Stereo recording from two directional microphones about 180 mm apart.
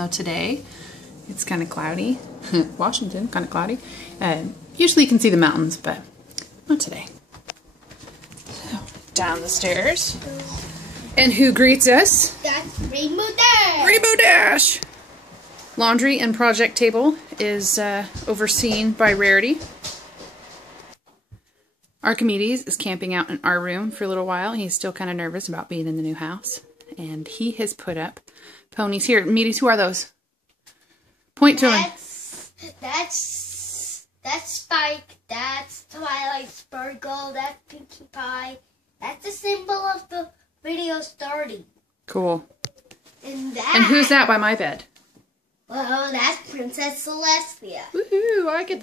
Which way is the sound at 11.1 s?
10° right (ahead or behind).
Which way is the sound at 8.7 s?
5° right (ahead or behind).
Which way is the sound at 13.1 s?
40° right (ahead or behind).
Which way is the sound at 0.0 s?
Centre (ahead or behind).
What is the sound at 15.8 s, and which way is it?
A woman's voice, 5° right (ahead or behind).